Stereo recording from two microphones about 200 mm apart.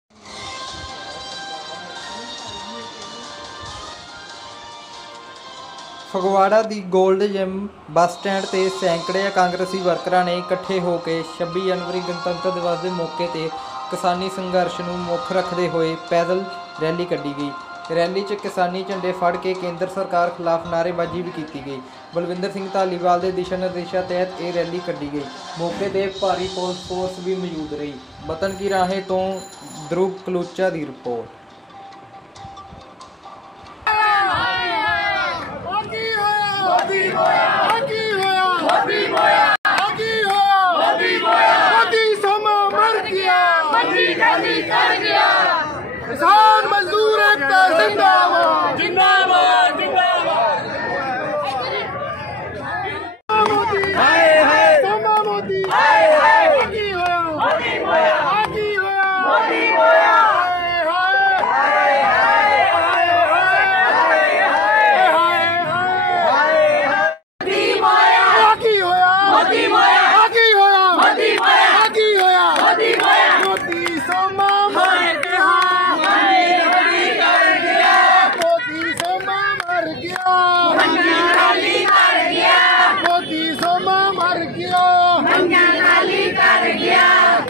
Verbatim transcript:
ਫਗਵਾੜਾ ਦੀ gold gym bus stand ਤੇ ਸੈਂਕੜੇ ਕਾਂਗਰਸੀ ਵਰਕਰਾਂ ਨੇ ਇਕੱਠੇ ਹੋ ਕੇ ਛੱਬੀ ਜਨਵਰੀ ਗਣਤੰਤਰ ਦਿਵਸ ਦੇ ਮੌਕੇ ਤੇ ਕਿਸਾਨੀ ਸੰਘਰਸ਼ ਨੂੰ ਮੁੱਖ ਰੱਖਦੇ ਹੋਏ ਪੈਦਲ ਰੈਲੀ ਕੱਢੀ ਗਈ। ਰੈਲੀ 'ਚ ਕਿਸਾਨੀ ਝੰਡੇ ਫੜ ਕੇ ਕੇਂਦਰ ਸਰਕਾਰ ਖਿਲਾਫ ਨਾਅਰੇਬਾਜ਼ੀ ਵੀ ਕੀਤੀ ਗਈ। ਬਲਵਿੰਦਰ ਸਿੰਘ ਧਾਲੀਵਾਲ ਦੇ ਦਿਸ਼ਾ ਨਿਰਦੇਸ਼ਾਂ ਤਹਿਤ ਇਹ ਰੈਲੀ ਕੱਢੀ ਗਈ। ਮੌਕੇ ਤੇ ਭਾਰੀ ਪੁਲਿਸ ਫੋਰਸ ਵੀ ਮੌਜੂਦ ਰਹੀ। ਵਤਨ ਕੀ ਰਾਹੇ ਤੋਂ ਧਰੁਵ ਕਲੂਚਾ ਦੀ ਰਿਪੋਰਟ। किसान मजदूर एकता जिंदाबाद जिंदाबाद जिंदाबाद। हाय हाय सोमा मोदी हाय हाय मोदी होया मोदी होया मोदी होया मोदी होया हाय हाय हाय हाय हाय हाय मोदी होया मोदी होया मोदी होया मोदी होया मोदी होया मोदी होया मोदी होया मोदी सोमा मोदी सोमा मर गया, मंगा खाली कर गया।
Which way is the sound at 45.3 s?
15° right (ahead or behind).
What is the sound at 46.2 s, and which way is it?
Speech, 10° right (ahead or behind).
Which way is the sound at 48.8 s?
25° left (ahead or behind).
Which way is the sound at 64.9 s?
5° left (ahead or behind).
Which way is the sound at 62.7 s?
10° left (ahead or behind).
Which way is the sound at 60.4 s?
10° left (ahead or behind).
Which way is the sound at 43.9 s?
10° left (ahead or behind).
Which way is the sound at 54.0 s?
40° left (ahead or behind).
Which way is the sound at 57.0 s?
Centre (ahead or behind).